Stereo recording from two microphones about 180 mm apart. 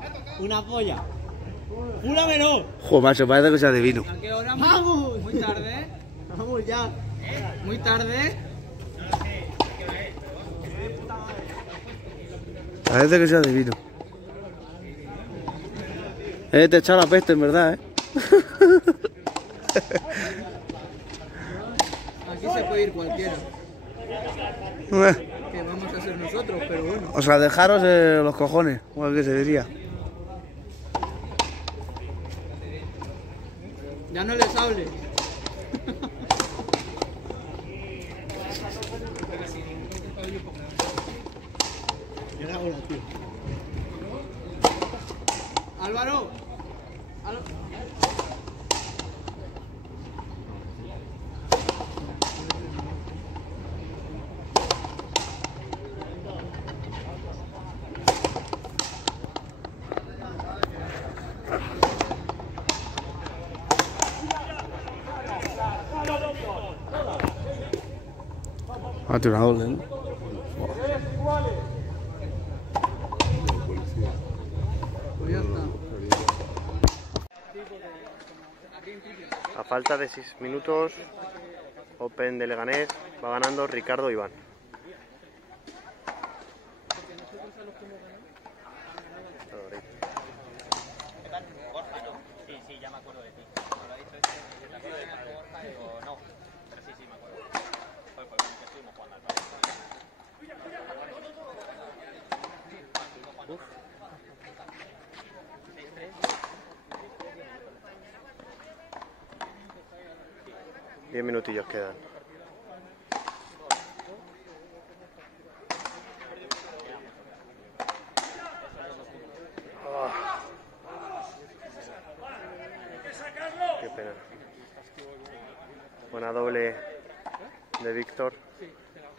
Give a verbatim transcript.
Una polla. ¡Júramelo! Joder, macho, parece cosa de vino. ¿A qué hora? ¡Vamos! Muy tarde. Vamos ya. Muy tarde. Parece que sea de vino. Eh, te echa la peste, en verdad, eh. Aquí se puede ir cualquiera. Que vamos a ser nosotros, pero bueno. O sea, dejaros eh, los cojones, o que se diría. Ya no les hables. Álvaro. Álvaro. Ha tirado doble, ¿no? Pues ya está. A falta de seis minutos, Open de Leganés va ganando Ricardo Iván. Sí, sí, ya me acuerdo de ti. Me lo ha dicho este, ¿te acuerdas de Marco Borja? Digo, no, pero sí, sí, me acuerdo. Fue por el que estuvimos jugando al partido. Diez minutillos quedan. Oh. Qué pena. Buena doble de Víctor.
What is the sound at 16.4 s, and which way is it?
Speech, 25° left (ahead or behind).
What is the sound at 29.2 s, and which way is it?
Speech, 10° right (ahead or behind).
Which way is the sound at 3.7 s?
Centre (ahead or behind).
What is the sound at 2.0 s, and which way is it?
A man's voice, 75° left (ahead or behind).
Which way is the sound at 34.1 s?
65° left (ahead or behind).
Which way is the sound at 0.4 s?
80° left.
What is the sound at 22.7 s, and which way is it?
Speech, 65° left (ahead or behind).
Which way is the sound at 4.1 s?
70° left (ahead or behind).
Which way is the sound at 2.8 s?
25° left (ahead or behind).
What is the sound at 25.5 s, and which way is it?
Speech, 65° left (ahead or behind).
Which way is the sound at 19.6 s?
Centre (ahead or behind).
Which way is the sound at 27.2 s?
20° left (ahead or behind).